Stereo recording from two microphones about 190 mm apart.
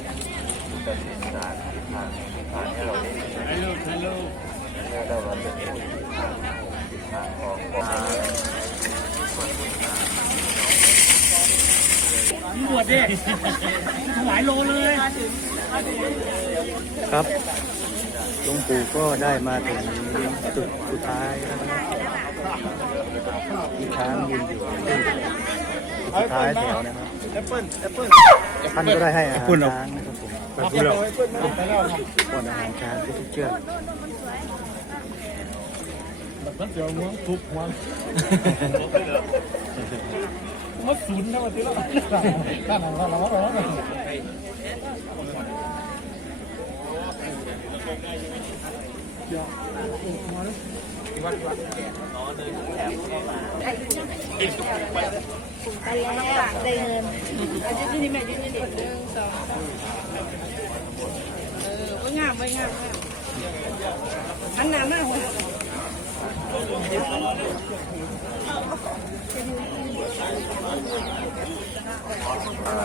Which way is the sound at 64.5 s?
55° left (ahead or behind).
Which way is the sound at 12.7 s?
25° right (ahead or behind).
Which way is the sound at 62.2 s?
60° left (ahead or behind).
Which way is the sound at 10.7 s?
50° left (ahead or behind).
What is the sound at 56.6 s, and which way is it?
Speech, 35° left (ahead or behind).